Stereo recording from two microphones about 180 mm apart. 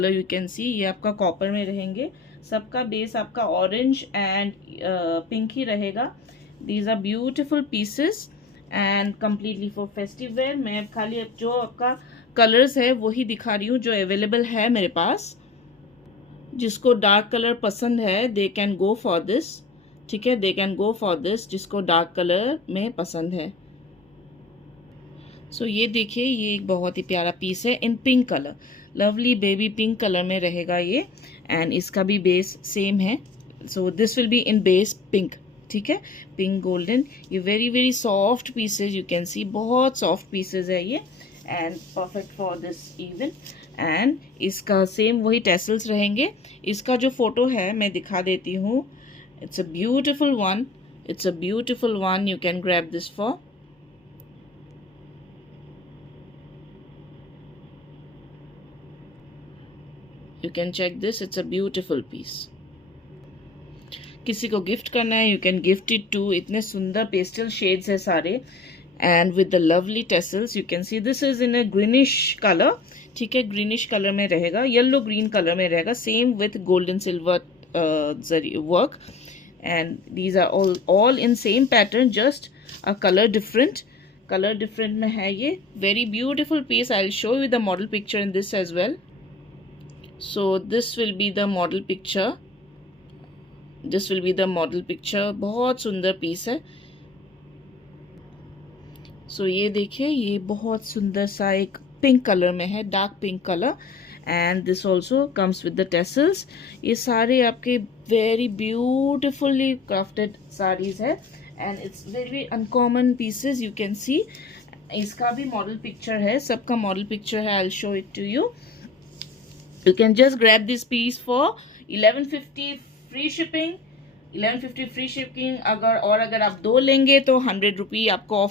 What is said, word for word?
You can see ये आपका copper में रहेंगे, सबका बेस आपका ऑरेंज एंड पिंक ही रहेगा। These are beautiful pieces and completely for festive where. मैं खाली जो आपका कलर्स है वही दिखा रही हूँ जो अवेलेबल है मेरे पास। जिसको डार्क कलर पसंद है they can go for this, ठीक है, they can go for this जिसको डार्क कलर में पसंद है। सो so, ये देखिए ये एक बहुत ही प्यारा पीस है इन pink colour, lovely baby pink colour में रहेगा ये, एंड इसका भी बेस सेम है। So this will be in base pink, ठीक है, पिंक गोल्डन। ये very very soft pieces, you can see बहुत सॉफ्ट पीसेज है ये and perfect for this even. And इसका सेम वही टेसल्स रहेंगे। इसका जो फोटो है मैं दिखा देती हूँ। It's a beautiful one, it's a beautiful one, you can grab this for. You can check this, it's a beautiful piece. किसी को गिफ्ट करना है, you can gift it to। इतने सुंदर पेस्टल शेड्स है सारे and with the lovely tassels, you can see this is in a greenish color, ठीक है, greenish color में रहेगा, yellow green color में रहेगा, same with golden silver uh, zari work, and these are all all in same pattern, just a color different, color different में है ये। very beautiful piece, I'll show you the model picture in this as well. So this will be the model picture, this will be the model picture। बहुत सुंदर piece है। so ये देखिए ये बहुत सुंदर सा एक पिंक कलर में है, dark pink colour, and this also comes with the tassels. ये सारे आपके वेरी ब्यूटिफुली क्राफ्टेड साड़ीज है and it's very uncommon pieces, you can see. इसका भी मॉडल पिक्चर है, सबका मॉडल पिक्चर है, I will show it to you. You can just grab this piece for eleven fifty free shipping, eleven fifty free shipping। अगर और अगर आप दो लेंगे तो हंड्रेड रुपी आपको ऑफ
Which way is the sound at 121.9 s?
65° left (ahead or behind).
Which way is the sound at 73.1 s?
35° left (ahead or behind).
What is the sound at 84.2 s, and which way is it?
A woman's voice, 70° left (ahead or behind).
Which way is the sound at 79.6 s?
55° left (ahead or behind).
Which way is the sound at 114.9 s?
65° left (ahead or behind).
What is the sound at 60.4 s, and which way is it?
Speech, 30° left (ahead or behind).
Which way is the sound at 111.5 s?
40° left (ahead or behind).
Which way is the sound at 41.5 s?
50° left (ahead or behind).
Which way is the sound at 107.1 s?
55° left (ahead or behind).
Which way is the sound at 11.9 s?
65° left (ahead or behind).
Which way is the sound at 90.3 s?
30° left (ahead or behind).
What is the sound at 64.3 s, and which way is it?
Speech, 30° left (ahead or behind).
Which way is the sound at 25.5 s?
35° left (ahead or behind).